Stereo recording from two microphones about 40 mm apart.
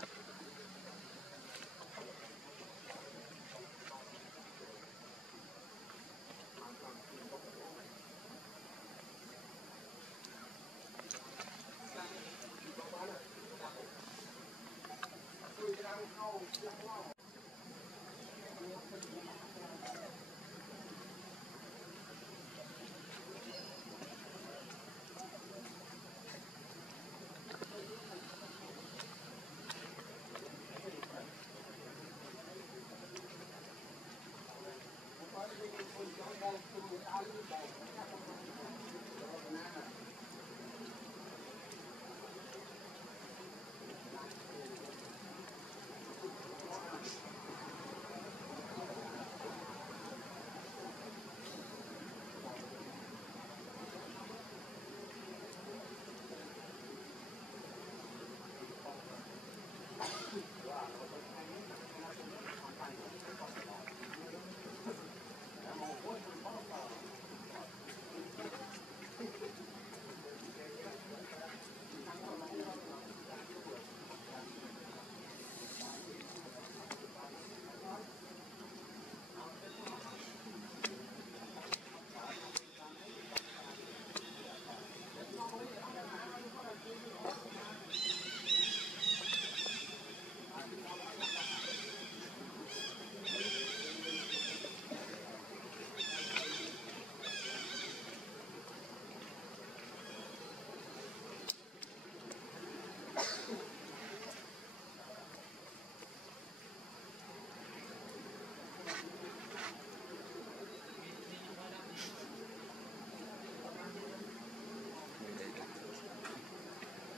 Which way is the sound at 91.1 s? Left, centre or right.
Centre.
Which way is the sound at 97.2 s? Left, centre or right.
Centre.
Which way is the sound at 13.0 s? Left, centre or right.
Centre.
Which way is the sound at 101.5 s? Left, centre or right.
Left.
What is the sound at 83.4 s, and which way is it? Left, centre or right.
Arrow, left.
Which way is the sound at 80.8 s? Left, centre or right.
Left.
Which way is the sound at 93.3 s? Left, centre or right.
Centre.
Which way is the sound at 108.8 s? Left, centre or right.
Right.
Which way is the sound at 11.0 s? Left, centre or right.
Right.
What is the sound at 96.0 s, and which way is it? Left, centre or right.
Cat, centre.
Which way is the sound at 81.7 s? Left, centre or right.
Left.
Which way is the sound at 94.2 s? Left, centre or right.
Centre.